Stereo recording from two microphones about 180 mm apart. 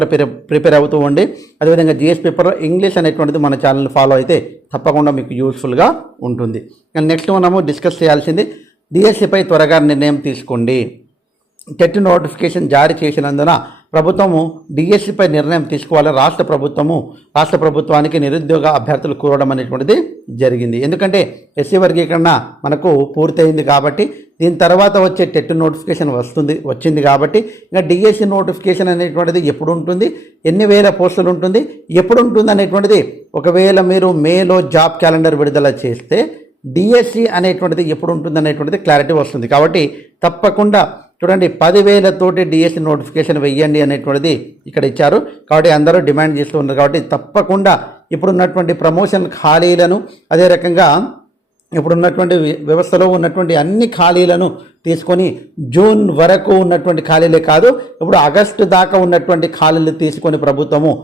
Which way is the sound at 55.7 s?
25° left (ahead or behind).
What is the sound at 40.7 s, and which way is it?
A man's voice, 10° left (ahead or behind).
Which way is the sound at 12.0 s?
10° left (ahead or behind).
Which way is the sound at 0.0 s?
5° left (ahead or behind).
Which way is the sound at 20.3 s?
10° left (ahead or behind).